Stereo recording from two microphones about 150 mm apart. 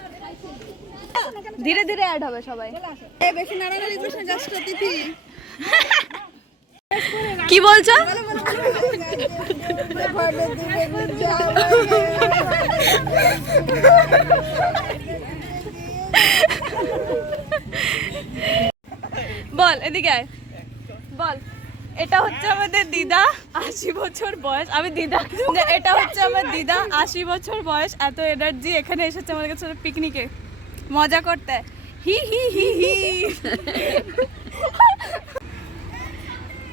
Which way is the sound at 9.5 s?
35° left (ahead or behind).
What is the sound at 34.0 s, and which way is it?
Speech, 70° right (ahead or behind).